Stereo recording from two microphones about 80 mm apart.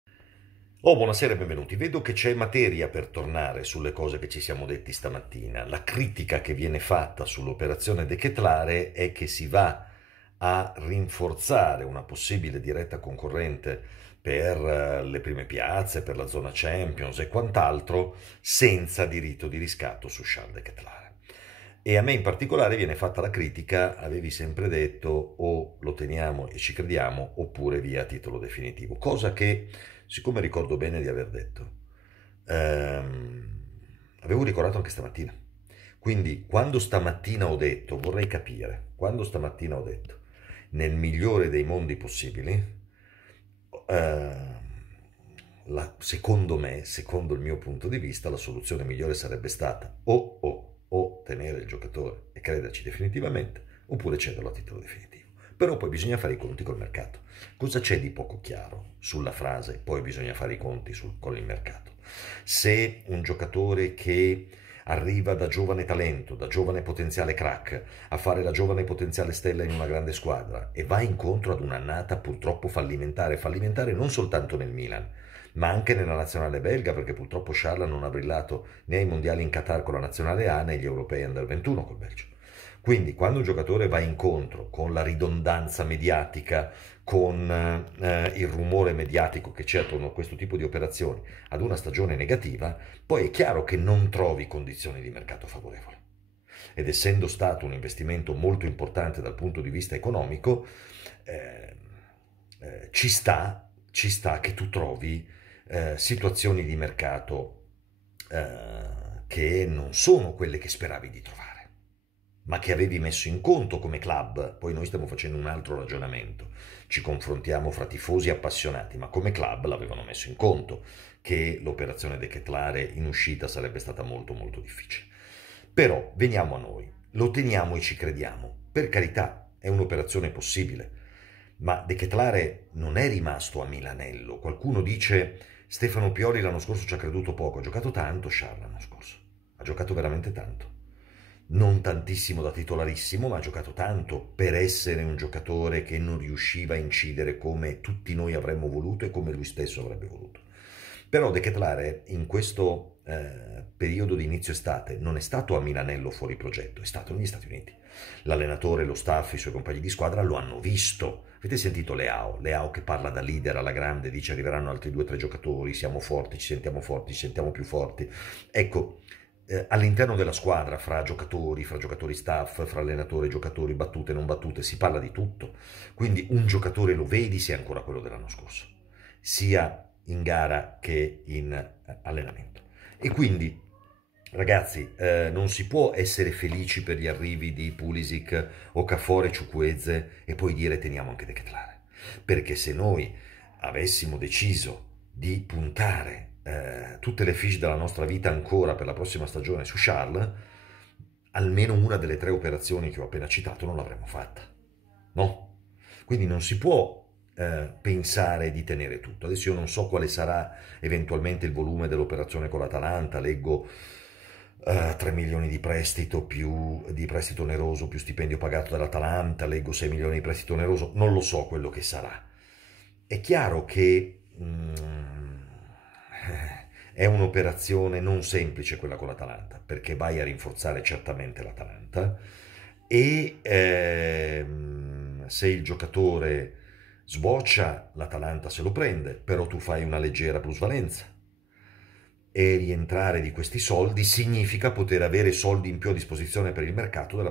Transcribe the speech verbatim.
Oh, buonasera e benvenuti. Vedo che c'è materia per tornare sulle cose che ci siamo detti stamattina. La critica che viene fatta sull'operazione De Ketelaere è che si va a rinforzare una possibile diretta concorrente per le prime piazze, per la zona Champions e quant'altro, senza diritto di riscatto su Charles De Ketelaere. E a me in particolare viene fatta la critica: avevi sempre detto o lo teniamo e ci crediamo oppure via a titolo definitivo, cosa che, siccome ricordo bene di aver detto, ehm, avevo ricordato anche stamattina. Quindi quando stamattina ho detto, vorrei capire, quando stamattina ho detto, nel migliore dei mondi possibili, eh, la, secondo me, secondo il mio punto di vista, la soluzione migliore sarebbe stata o, o, o tenere il giocatore e crederci definitivamente, oppure cederlo a titolo definitivo. Però poi bisogna fare i conti col mercato. Cosa c'è di poco chiaro sulla frase poi bisogna fare i conti sul, con il mercato? Se un giocatore che arriva da giovane talento, da giovane potenziale crack, a fare la giovane potenziale stella in una grande squadra e va incontro ad un'annata purtroppo fallimentare, fallimentare non soltanto nel Milan, ma anche nella nazionale belga, perché purtroppo Charles non ha brillato né ai mondiali in Qatar con la nazionale A né agli europei under ventuno col Belgio. Quindi quando un giocatore va incontro con la ridondanza mediatica, con eh, il rumore mediatico che c'è attorno a questo tipo di operazioni, ad una stagione negativa, poi è chiaro che non trovi condizioni di mercato favorevoli. Ed essendo stato un investimento molto importante dal punto di vista economico, eh, eh, ci sta, ci sta che tu trovi eh, situazioni di mercato eh, che non sono quelle che speravi di trovare, ma che avevi messo in conto come club. Poi noi stiamo facendo un altro ragionamento, ci confrontiamo fra tifosi appassionati, ma come club l'avevano messo in conto, che l'operazione De Ketelaere in uscita sarebbe stata molto molto difficile. Però veniamo a noi, lo teniamo e ci crediamo, per carità è un'operazione possibile, ma De Ketelaere non è rimasto a Milanello. Qualcuno dice Stefano Pioli l'anno scorso ci ha creduto poco, ha giocato tanto Charles l'anno scorso, ha giocato veramente tanto. Non tantissimo da titolarissimo, ma ha giocato tanto per essere un giocatore che non riusciva a incidere come tutti noi avremmo voluto e come lui stesso avrebbe voluto. Però De Ketelaere in questo eh, periodo di inizio estate non è stato a Milanello fuori progetto, è stato negli Stati Uniti. L'allenatore, lo staff, i suoi compagni di squadra lo hanno visto. Avete sentito Leao? Leao che parla da leader alla grande, dice arriveranno altri due o tre giocatori, siamo forti, ci sentiamo forti, ci sentiamo più forti. Ecco, Eh, all'interno della squadra, fra giocatori, fra giocatori staff, fra allenatore e giocatori, battute, non battute, si parla di tutto. Quindi un giocatore lo vedi se è ancora quello dell'anno scorso, sia in gara che in eh, allenamento. E quindi, ragazzi, eh, non si può essere felici per gli arrivi di Pulisic, Okafor e Chukwueze e poi dire teniamo anche De Ketelaere. Perché se noi avessimo deciso di puntare Eh, tutte le fiche della nostra vita ancora per la prossima stagione su Charles, almeno una delle tre operazioni che ho appena citato non l'avremmo fatta, no? Quindi non si può eh, pensare di tenere tutto. Adesso io non so quale sarà eventualmente il volume dell'operazione con l'Atalanta, leggo Uh, tre milioni di prestito più di prestito oneroso più stipendio pagato dall'Atalanta, leggo sei milioni di prestito oneroso, non lo so quello che sarà. È chiaro che mm, è un'operazione non semplice quella con l'Atalanta, perché vai a rinforzare certamente l'Atalanta e ehm, se il giocatore sboccia l'Atalanta se lo prende, però tu fai una leggera plusvalenza e rientrare di questi soldi significa poter avere soldi in più a disposizione per il mercato della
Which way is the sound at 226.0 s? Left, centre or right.
Left.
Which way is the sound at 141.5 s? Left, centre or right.
Left.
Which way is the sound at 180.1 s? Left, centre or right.
Left.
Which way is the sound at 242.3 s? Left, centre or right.
Left.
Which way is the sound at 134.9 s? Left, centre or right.
Left.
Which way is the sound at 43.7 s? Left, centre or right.
Left.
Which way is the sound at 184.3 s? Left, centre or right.
Left.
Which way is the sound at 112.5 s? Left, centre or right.
Left.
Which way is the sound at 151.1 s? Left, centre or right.
Left.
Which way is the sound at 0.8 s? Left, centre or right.
Left.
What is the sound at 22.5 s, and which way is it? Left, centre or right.
Speech, left.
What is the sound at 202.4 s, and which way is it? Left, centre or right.
Speech, left.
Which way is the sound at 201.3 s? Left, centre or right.
Left.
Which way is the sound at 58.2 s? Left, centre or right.
Left.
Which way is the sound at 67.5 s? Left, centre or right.
Left.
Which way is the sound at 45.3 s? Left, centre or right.
Left.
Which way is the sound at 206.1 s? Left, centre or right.
Left.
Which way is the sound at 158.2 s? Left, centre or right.
Left.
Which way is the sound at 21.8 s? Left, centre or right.
Left.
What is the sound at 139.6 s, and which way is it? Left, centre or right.
Speech, left.